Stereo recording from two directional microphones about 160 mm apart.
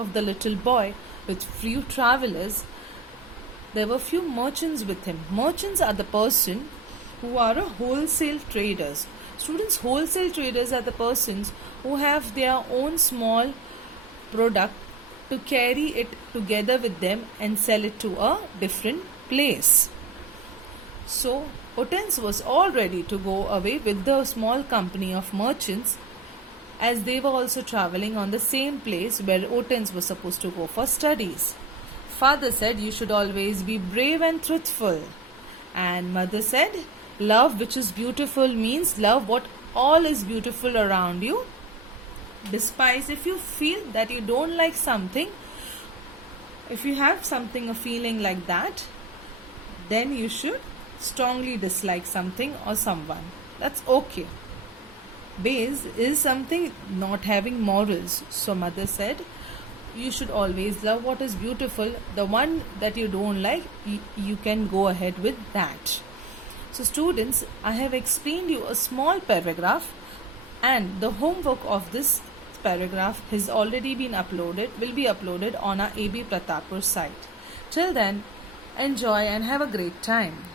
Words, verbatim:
of the little boy with few travelers, there were few merchants with him. Merchants are the person who are a wholesale traders. Students, wholesale traders are the persons who have their own small product to carry it together with them and sell it to a different place. So Hortense was all ready to go away with the small company of merchants, as they were also traveling on the same place where Hortense was supposed to go for studies. Father said, you should always be brave and truthful. And mother said, love which is beautiful means love what all is beautiful around you. Despise if you feel that you don't like something, if you have something, a feeling like that, then you should strongly dislike something or someone. That's okay. Base is something not having morals. So mother said, you should always love what is beautiful. The one that you don't like, you, you can go ahead with that. So students, I have explained you a small paragraph, and the homework of this paragraph has already been uploaded, will be uploaded on our A B Pratapur site. Till then, enjoy and have a great time.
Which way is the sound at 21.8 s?
45° right (ahead or behind).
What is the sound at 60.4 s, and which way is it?
Speech, 45° right (ahead or behind).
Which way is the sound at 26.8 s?
40° right (ahead or behind).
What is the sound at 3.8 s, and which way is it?
Speech, 40° right (ahead or behind).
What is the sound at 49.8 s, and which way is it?
Speech, 45° right (ahead or behind).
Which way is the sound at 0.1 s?
45° right (ahead or behind).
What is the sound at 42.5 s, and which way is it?
Speech, 45° right (ahead or behind).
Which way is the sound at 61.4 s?
55° right (ahead or behind).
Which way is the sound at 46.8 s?
45° right (ahead or behind).